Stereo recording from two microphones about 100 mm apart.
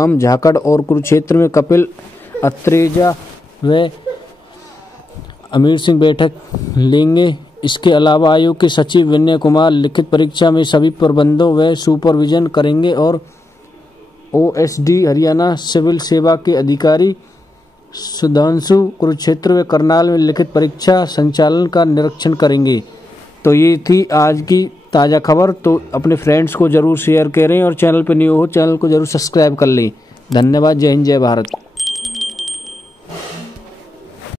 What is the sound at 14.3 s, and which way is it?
Speech, 30° left (ahead or behind).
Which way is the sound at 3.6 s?
50° left (ahead or behind).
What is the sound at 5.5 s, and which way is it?
Speech, 50° left (ahead or behind).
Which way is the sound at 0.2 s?
35° left (ahead or behind).